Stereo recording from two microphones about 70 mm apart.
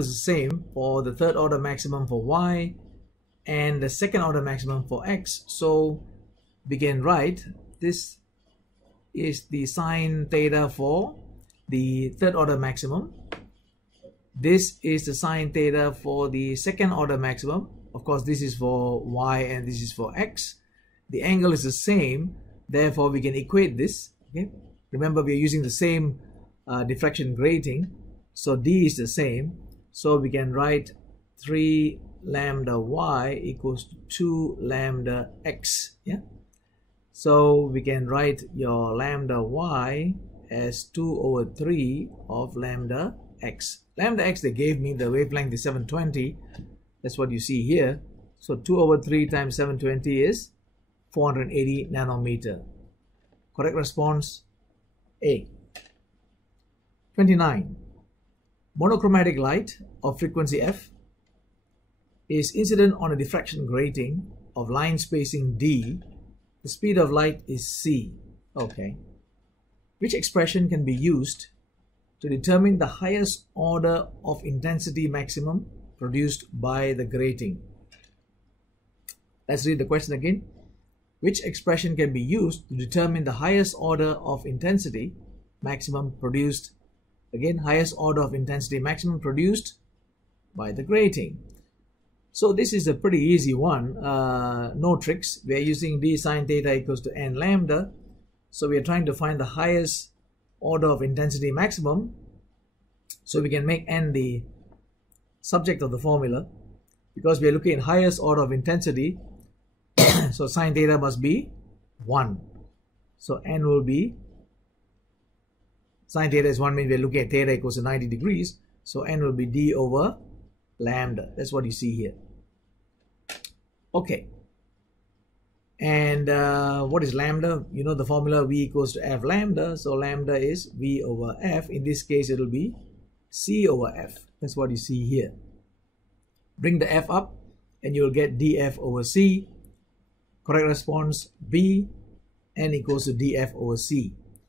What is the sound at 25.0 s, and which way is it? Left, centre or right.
Speech, left.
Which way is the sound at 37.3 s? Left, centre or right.
Left.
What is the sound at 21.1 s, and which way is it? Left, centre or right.
Speech, left.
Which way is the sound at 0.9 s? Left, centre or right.
Centre.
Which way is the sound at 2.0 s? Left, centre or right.
Centre.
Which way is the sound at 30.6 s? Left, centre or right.
Left.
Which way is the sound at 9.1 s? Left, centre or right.
Left.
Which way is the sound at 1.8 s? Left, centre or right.
Centre.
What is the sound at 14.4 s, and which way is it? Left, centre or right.
Speech, left.